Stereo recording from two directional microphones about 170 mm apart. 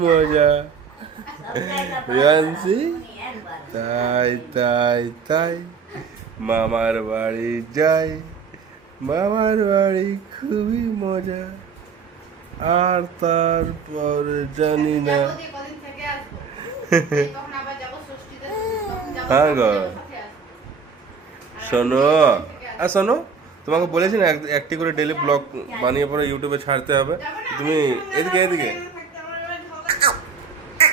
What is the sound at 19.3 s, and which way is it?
A man's voice, 15° right (ahead or behind).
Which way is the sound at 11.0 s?
35° right (ahead or behind).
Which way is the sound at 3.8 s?
40° right (ahead or behind).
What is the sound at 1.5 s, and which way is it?
Speech, 25° right (ahead or behind).